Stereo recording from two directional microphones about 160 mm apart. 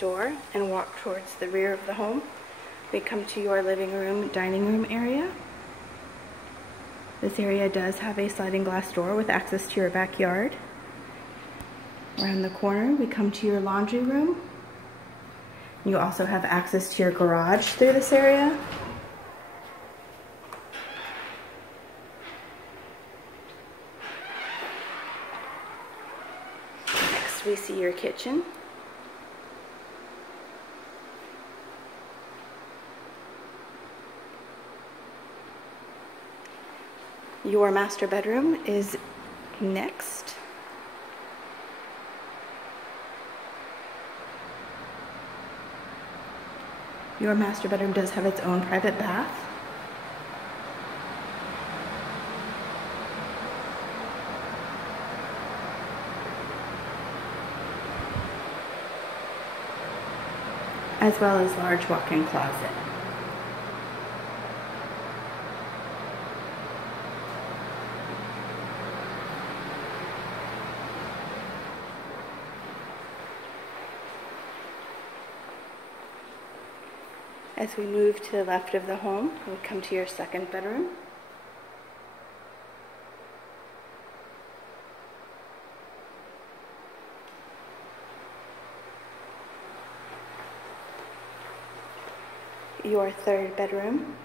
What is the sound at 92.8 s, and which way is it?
Speech, 15° left (ahead or behind).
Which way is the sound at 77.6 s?
5° left (ahead or behind).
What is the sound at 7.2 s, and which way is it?
A woman's voice, 10° left (ahead or behind).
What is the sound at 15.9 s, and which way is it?
Speech, 20° left (ahead or behind).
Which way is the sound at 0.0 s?
10° left (ahead or behind).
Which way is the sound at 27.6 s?
5° left (ahead or behind).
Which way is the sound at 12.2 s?
5° right (ahead or behind).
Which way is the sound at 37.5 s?
Centre (ahead or behind).